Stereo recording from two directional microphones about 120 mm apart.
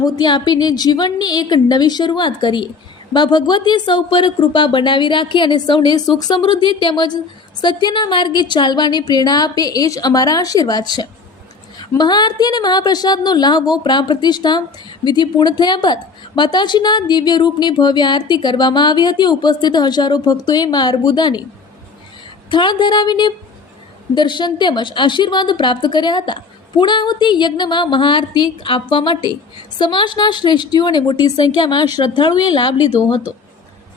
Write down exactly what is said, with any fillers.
આહુતિ આપીને જીવનની એક નવી શરૂઆત કરીએ। મા ભગવતી સૌ પર કૃપા બનાવી રાખે અને સૌને સુખ સમૃદ્ધિ તેમજ સત્યના માર્ગે ચાલવાની પ્રેરણા આપે, એ જ અમારા આશીર્વાદ છે। મહાઆરતી અને મહાપ્રસાદનો લાહવો પ્રાણ પ્રતિષ્ઠા વિધિ પૂર્ણ થયા બાદ માતાજીના દિવ્ય રૂપની ભવ્ય આરતી કરવામાં આવી હતી। ઉપસ્થિત હજારો ભક્તોએ મા અર્બુદાની થાળ ધરાવીને દર્શન તેમજ આશીર્વાદ પ્રાપ્ત કર્યા હતા। પૂર્ણાહુતિ યજ્ઞમાં મહાઆરતી આપવા માટે સમાજના શ્રેષ્ઠીઓ અને મોટી સંખ્યામાં શ્રદ્ધાળુઓએ લાભ લીધો હતો।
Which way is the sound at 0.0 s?
35° left (ahead or behind).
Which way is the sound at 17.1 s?
35° left (ahead or behind).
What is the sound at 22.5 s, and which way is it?
A woman's voice, 40° left (ahead or behind).